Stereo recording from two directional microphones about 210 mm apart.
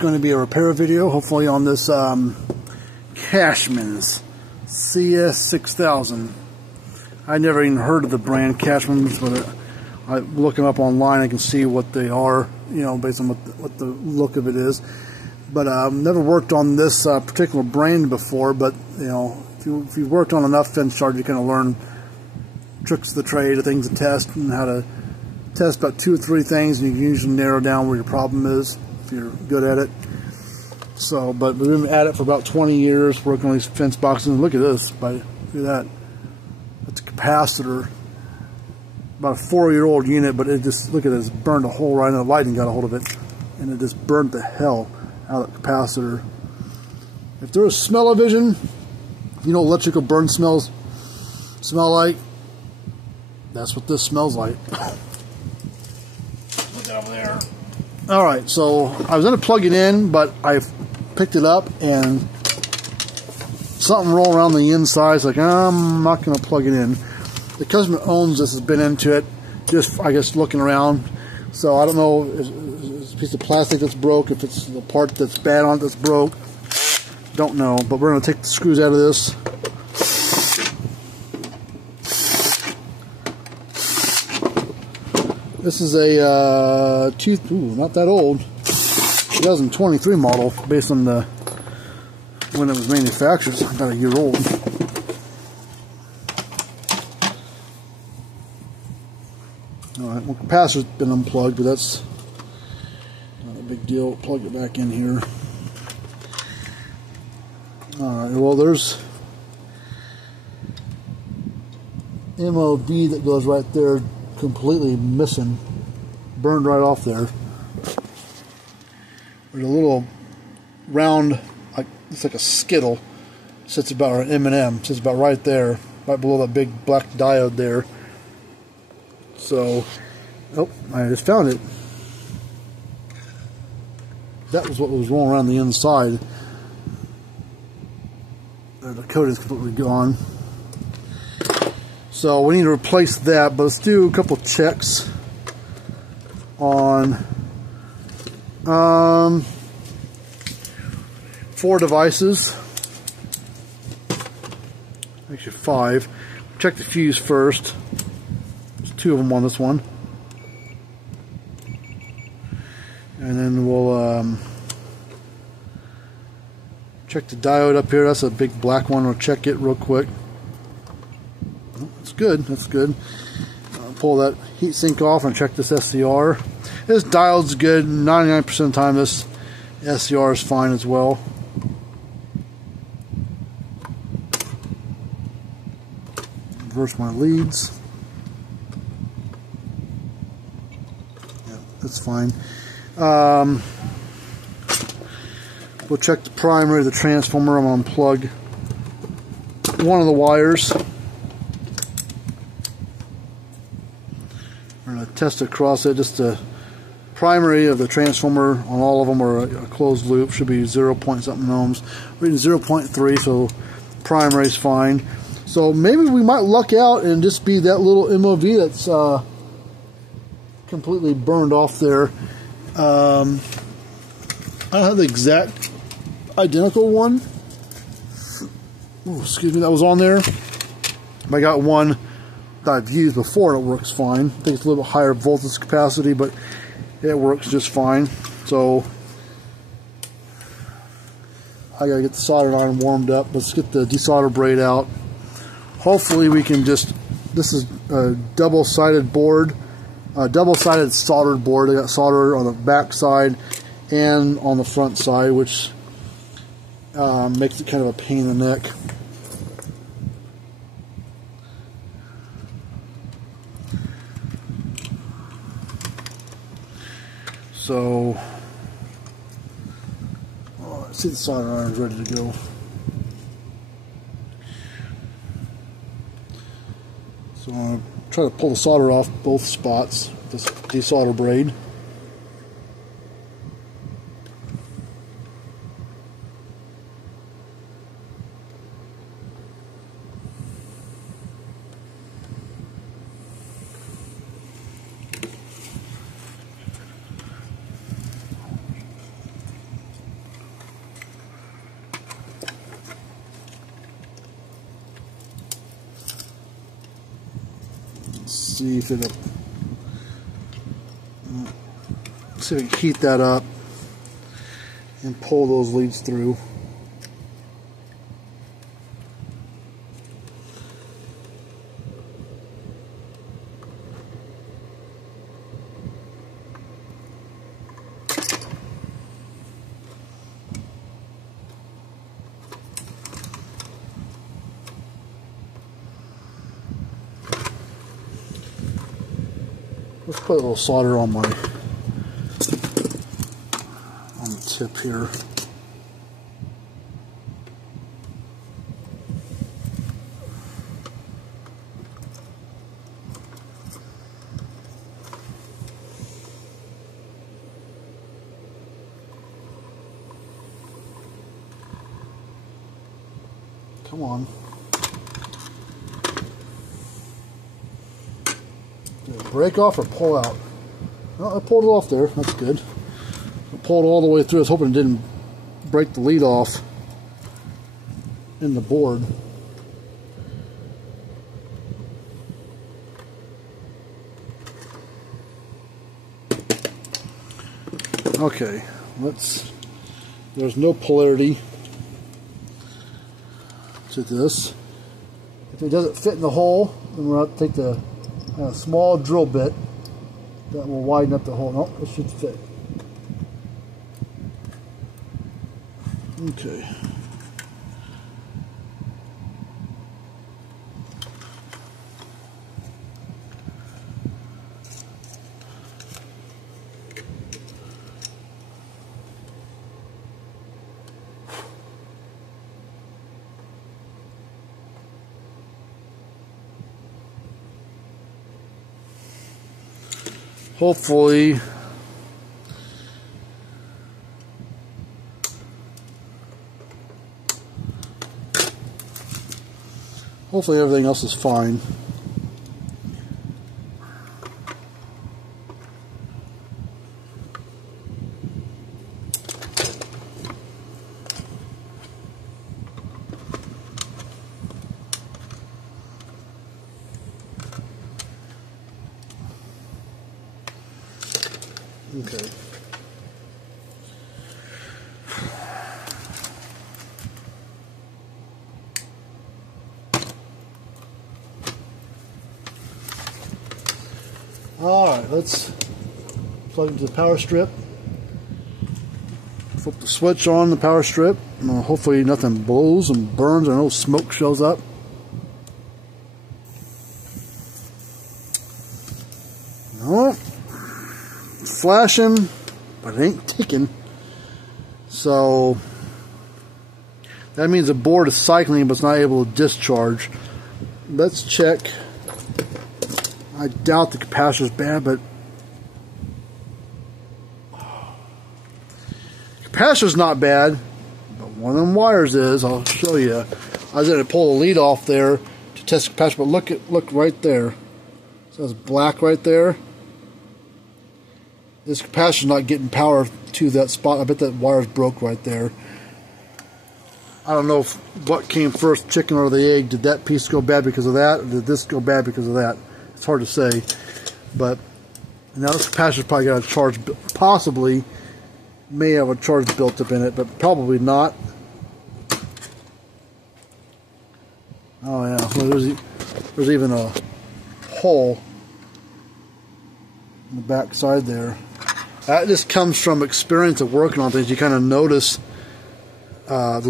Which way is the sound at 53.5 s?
20° right (ahead or behind).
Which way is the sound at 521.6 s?
Centre (ahead or behind).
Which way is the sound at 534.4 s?
Centre (ahead or behind).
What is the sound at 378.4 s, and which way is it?
Speech, 25° left (ahead or behind).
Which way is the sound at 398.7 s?
10° right (ahead or behind).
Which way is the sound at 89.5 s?
25° right (ahead or behind).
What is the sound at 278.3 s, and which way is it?
Speech, 30° left (ahead or behind).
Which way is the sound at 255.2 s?
25° right (ahead or behind).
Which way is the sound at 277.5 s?
30° left (ahead or behind).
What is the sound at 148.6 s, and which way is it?
Speech, 10° right (ahead or behind).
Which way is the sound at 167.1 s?
5° right (ahead or behind).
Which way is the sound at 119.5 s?
Centre (ahead or behind).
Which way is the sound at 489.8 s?
10° right (ahead or behind).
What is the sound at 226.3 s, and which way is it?
Speech, 25° left (ahead or behind).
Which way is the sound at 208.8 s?
Centre (ahead or behind).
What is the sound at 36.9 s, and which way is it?
Speech, 15° right (ahead or behind).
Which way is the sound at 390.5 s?
35° right (ahead or behind).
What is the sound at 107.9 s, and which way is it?
Speech, 25° right (ahead or behind).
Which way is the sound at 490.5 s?
15° left (ahead or behind).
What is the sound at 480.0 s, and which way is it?
Speech, 5° right (ahead or behind).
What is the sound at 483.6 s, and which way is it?
Speech, centre (ahead or behind).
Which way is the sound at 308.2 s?
20° right (ahead or behind).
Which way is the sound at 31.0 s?
15° right (ahead or behind).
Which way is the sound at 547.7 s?
15° right (ahead or behind).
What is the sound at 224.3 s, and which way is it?
Speech, 45° left (ahead or behind).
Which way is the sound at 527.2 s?
Centre (ahead or behind).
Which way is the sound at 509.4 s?
10° left (ahead or behind).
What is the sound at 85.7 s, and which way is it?
Speech, 20° right (ahead or behind).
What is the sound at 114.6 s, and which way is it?
Speech, 30° right (ahead or behind).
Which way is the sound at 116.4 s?
25° right (ahead or behind).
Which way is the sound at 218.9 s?
5° right (ahead or behind).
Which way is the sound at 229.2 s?
25° left (ahead or behind).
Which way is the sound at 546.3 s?
5° right (ahead or behind).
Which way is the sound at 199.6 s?
5° left (ahead or behind).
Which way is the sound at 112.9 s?
20° right (ahead or behind).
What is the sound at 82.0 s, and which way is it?
Ratchet, 20° right (ahead or behind).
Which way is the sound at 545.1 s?
10° left (ahead or behind).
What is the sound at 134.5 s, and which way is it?
Speech, 35° right (ahead or behind).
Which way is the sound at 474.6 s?
50° right (ahead or behind).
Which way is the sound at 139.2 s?
15° right (ahead or behind).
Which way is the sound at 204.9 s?
5° right (ahead or behind).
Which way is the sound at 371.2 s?
15° left (ahead or behind).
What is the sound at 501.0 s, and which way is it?
Speech, 20° right (ahead or behind).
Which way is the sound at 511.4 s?
10° right (ahead or behind).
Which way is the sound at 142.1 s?
20° right (ahead or behind).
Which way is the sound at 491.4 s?
15° right (ahead or behind).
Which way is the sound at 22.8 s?
15° right (ahead or behind).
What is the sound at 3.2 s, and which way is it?
Speech, 10° right (ahead or behind).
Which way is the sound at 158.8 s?
5° right (ahead or behind).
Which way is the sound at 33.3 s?
5° right (ahead or behind).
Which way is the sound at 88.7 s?
20° right (ahead or behind).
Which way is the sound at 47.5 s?
25° right (ahead or behind).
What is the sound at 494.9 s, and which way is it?
Speech, 20° right (ahead or behind).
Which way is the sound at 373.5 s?
25° right (ahead or behind).